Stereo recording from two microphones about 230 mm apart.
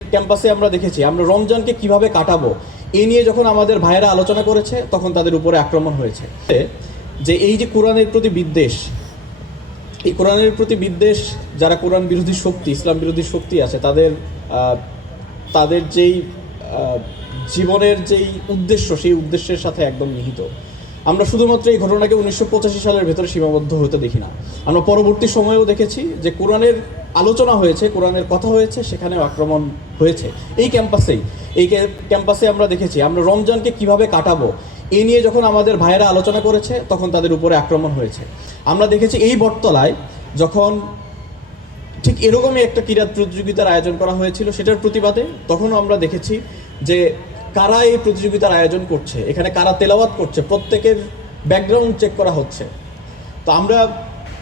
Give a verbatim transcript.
ক্যাম্পাসে আমরা দেখেছি আমরা রমজানকে কিভাবে কাটাবো এই নিয়ে যখন আমাদের ভাইয়েরা আলোচনা করেছে তখন তাদের উপরে আক্রমণ হয়েছে যে এই যে কোরআনের প্রতি বিদ্বেষ, এই কোরআনের প্রতি বিদ্বেষ যারা কোরআন বিরোধী শক্তি, ইসলাম বিরোধী শক্তি আছে তাদের তাদের যেই জীবনের যেই উদ্দেশ্য সেই উদ্দেশ্যের সাথে একদম নিহিত। আমরা শুধুমাত্র এই ঘটনাকে উনিশশো পঁচাশি সালের ভেতরে সীমাবদ্ধ হতে দেখি না, আমরা পরবর্তী সময়েও দেখেছি যে কোরআনের আলোচনা হয়েছে, কোরআনের কথা হয়েছে, সেখানেও আক্রমণ হয়েছে। এই ক্যাম্পাসেই এই ক্যাম্পাসে আমরা দেখেছি আমরা রমজানকে কিভাবে কাটাবো এই নিয়ে যখন আমাদের ভাইয়েরা আলোচনা করেছে তখন তাদের উপরে আক্রমণ হয়েছে। আমরা দেখেছি এই বটতলায় যখন ঠিক এরকমই একটা ক্রীড়া প্রতিযোগিতার আয়োজন করা হয়েছিল সেটার প্রতিবাদে, তখনও আমরা দেখেছি যে কারা এই প্রতিযোগিতার আয়োজন করছে, এখানে কারা তেলাওয়াত করছে, প্রত্যেকের ব্যাকগ্রাউন্ড চেক করা হচ্ছে। তো আমরা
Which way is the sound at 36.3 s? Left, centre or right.
Left.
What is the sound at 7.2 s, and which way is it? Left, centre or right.
A man's voice, left.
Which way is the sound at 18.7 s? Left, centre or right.
Left.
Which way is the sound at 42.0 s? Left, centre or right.
Left.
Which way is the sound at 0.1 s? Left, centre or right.
Left.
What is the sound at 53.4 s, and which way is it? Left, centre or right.
A man's voice, left.